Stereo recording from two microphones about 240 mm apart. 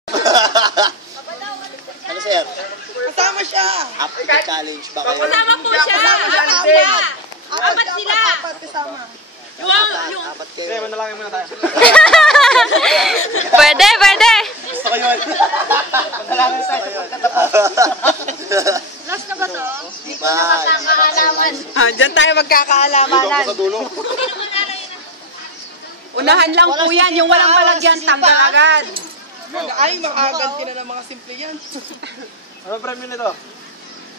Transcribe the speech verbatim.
Ano sir? Kasama siya. After the challenge ba kayo? Kasama po siya. Kasama siya. Apat sila. Apat kasama. Yung apat kayo. Sige, manalangin muna tayo. Pwede, pwede. Gusto ko yun. Manalangin tayo sa pagkatapos. Last na ba to? Dito na magkakaalaman. Ah, dyan tayo magkakaalamanan. Sa dulo. Unahan lang po yan. Yung walang palagyan, tanggal agad. Ay, makaganti na ng mga simple yan. Ano premyo nito?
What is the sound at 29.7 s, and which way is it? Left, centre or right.
Speech, right.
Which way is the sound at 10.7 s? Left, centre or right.
Centre.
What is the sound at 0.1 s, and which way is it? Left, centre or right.
Laughter, centre.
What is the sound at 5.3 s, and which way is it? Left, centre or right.
Speech, left.